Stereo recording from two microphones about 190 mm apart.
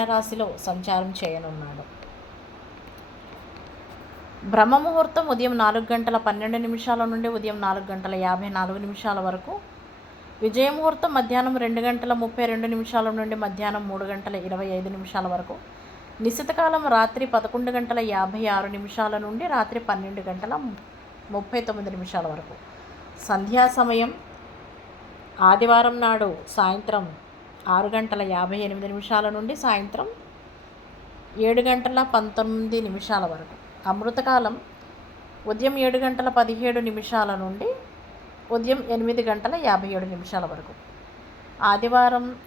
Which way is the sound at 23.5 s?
35° left (ahead or behind).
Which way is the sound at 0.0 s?
30° left (ahead or behind).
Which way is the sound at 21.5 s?
15° left (ahead or behind).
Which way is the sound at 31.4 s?
35° left (ahead or behind).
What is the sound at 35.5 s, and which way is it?
A woman's voice, 10° left (ahead or behind).